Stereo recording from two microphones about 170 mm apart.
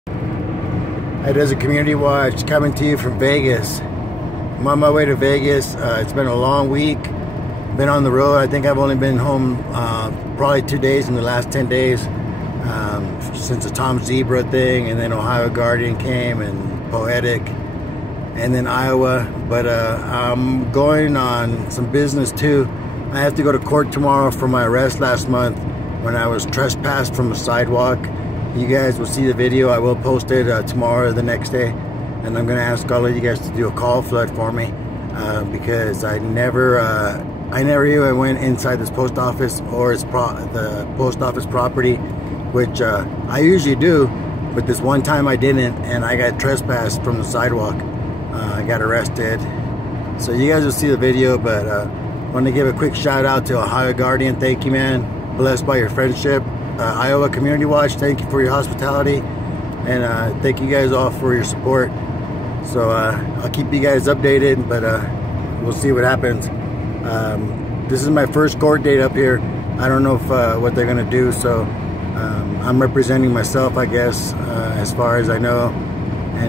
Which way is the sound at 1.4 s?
10° left (ahead or behind).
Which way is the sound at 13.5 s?
15° left (ahead or behind).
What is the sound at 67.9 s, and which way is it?
Speech, 15° left (ahead or behind).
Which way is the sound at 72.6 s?
15° left (ahead or behind).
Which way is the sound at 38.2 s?
15° left (ahead or behind).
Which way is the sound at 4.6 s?
10° left (ahead or behind).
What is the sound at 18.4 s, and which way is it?
Speech, 15° left (ahead or behind).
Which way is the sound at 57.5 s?
15° left (ahead or behind).